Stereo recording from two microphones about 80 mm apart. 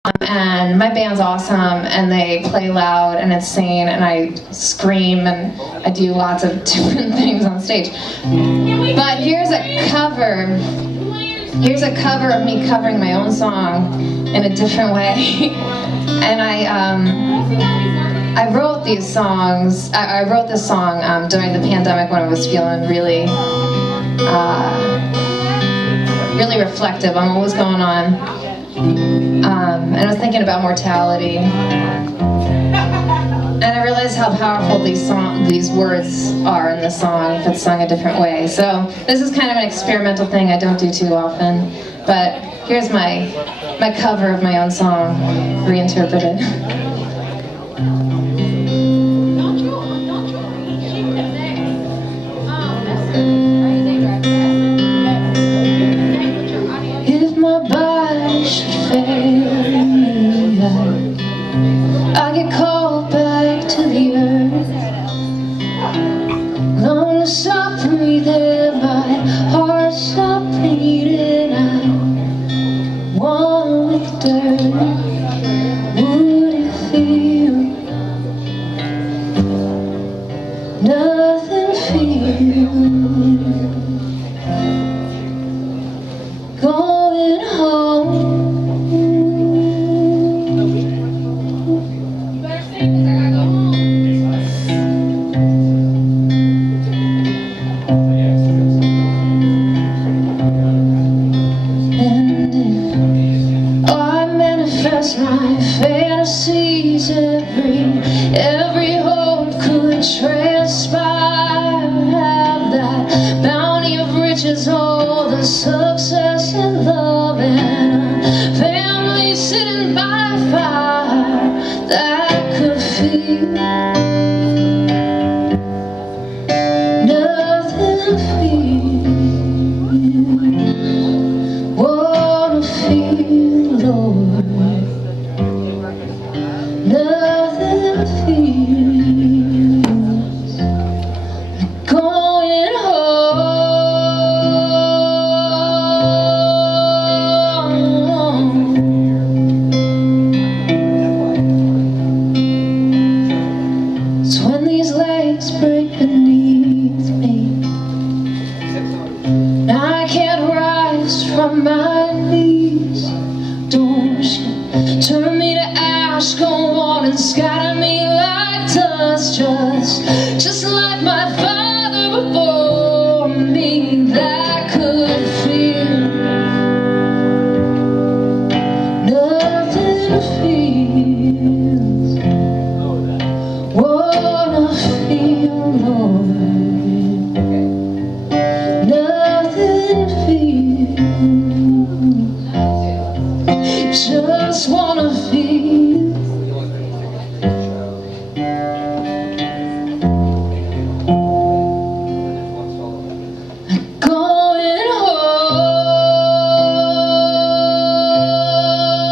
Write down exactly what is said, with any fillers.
Um, and my band's awesome, and they play loud and insane, and I scream, and I do lots of different things on stage. But here's a cover. Here's a cover of me covering my own song in a different way. And I, um, I wrote these songs. I, I wrote this song um, during the pandemic when I was feeling really, uh, really reflective on what was going on. Um, and I was thinking about mortality, and I realized how powerful these song, these words are in the song if it's sung a different way. So this is kind of an experimental thing I don't do too often, but here's my my cover of my own song, reinterpreted. If my body should fail me, I get called back to the earth. Long to stop breathing, my heart stop beating. I'm one with dirt. Would it feel nothing feels going home? My fantasies, every every hope could transpire. Have that bounty of riches, all the success and love, and a family sitting by fire that could feel nothing feel. Wanna feel, Lord. Nothing feels going home. It's when these legs break beneath me, I can't rise from my knees. Don't you turn me to ash, go on and scatter me like dust, just, just like my father before me, that could feel nothing feels. Wanna feel, Lord, nothing feels. Just wanna feel.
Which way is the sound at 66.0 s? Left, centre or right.
Centre.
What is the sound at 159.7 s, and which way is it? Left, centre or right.
Music, centre.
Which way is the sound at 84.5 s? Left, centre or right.
Centre.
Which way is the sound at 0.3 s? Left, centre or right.
Centre.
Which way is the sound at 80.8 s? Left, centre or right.
Centre.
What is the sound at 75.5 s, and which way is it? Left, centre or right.
Music, centre.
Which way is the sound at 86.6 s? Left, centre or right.
Centre.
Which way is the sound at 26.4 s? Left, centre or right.
Centre.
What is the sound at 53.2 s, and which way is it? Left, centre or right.
Music, centre.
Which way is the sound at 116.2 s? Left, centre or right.
Centre.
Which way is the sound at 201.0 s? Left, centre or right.
Centre.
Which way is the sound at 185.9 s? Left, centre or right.
Centre.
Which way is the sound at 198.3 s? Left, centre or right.
Centre.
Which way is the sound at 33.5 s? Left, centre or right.
Centre.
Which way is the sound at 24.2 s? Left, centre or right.
Centre.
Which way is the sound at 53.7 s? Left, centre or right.
Centre.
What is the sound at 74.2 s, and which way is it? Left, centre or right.
Music, centre.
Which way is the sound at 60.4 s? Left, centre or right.
Centre.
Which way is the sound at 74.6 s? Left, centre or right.
Centre.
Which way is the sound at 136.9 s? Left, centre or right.
Centre.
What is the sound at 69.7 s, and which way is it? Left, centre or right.
Music, centre.